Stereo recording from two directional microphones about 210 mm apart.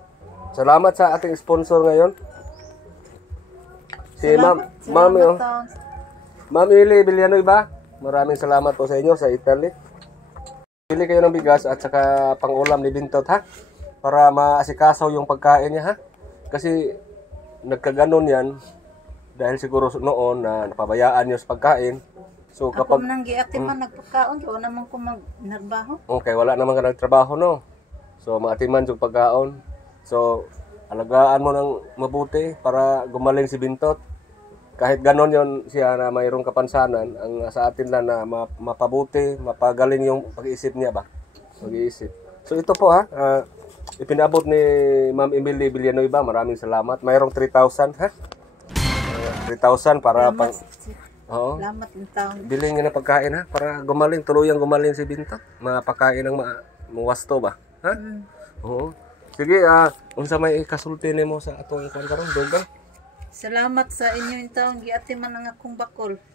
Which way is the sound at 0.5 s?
20° left (ahead or behind).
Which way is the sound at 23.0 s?
35° right (ahead or behind).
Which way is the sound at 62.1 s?
45° left (ahead or behind).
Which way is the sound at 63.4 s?
50° right (ahead or behind).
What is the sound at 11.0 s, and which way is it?
Speech, 20° left (ahead or behind).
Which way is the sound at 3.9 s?
20° left (ahead or behind).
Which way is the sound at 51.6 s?
40° right (ahead or behind).